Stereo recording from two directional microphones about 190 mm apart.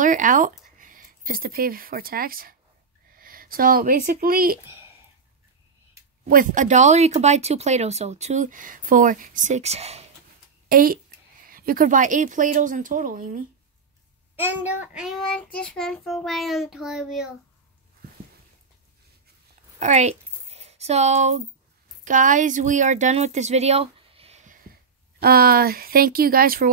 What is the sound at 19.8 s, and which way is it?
Speech, 40° right (ahead or behind).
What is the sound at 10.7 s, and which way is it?
Speech, 50° right (ahead or behind).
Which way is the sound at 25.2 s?
50° right (ahead or behind).